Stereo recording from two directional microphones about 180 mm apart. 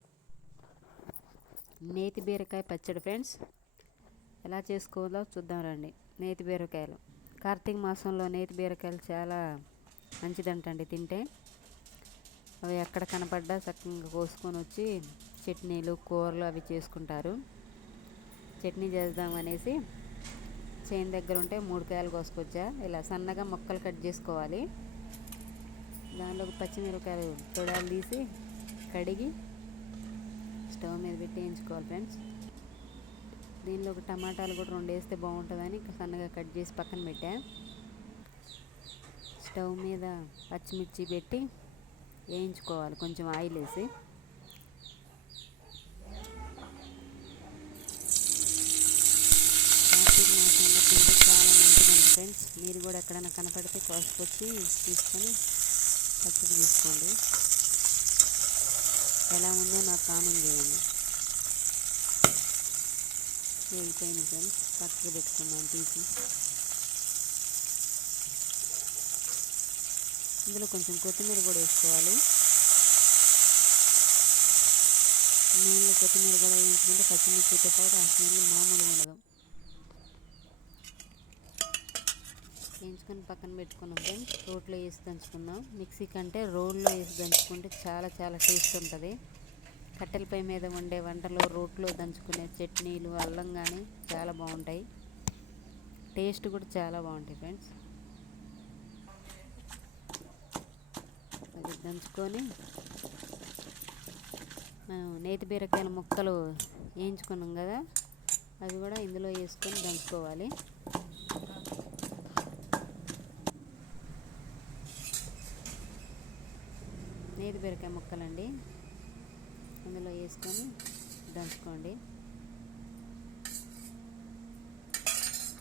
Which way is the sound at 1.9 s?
45° left (ahead or behind).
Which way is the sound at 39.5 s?
50° left (ahead or behind).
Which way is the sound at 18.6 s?
55° left (ahead or behind).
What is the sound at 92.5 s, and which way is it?
Speech, 60° left (ahead or behind).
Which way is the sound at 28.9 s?
55° left (ahead or behind).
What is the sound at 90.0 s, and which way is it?
Speech, 55° left (ahead or behind).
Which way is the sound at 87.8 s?
50° left (ahead or behind).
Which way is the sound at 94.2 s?
50° left (ahead or behind).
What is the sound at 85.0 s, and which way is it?
Speech, 45° left (ahead or behind).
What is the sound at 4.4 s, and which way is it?
A woman's voice, 45° left (ahead or behind).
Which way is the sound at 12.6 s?
55° left (ahead or behind).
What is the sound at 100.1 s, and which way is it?
Horse, 5° right (ahead or behind).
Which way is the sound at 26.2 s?
45° left (ahead or behind).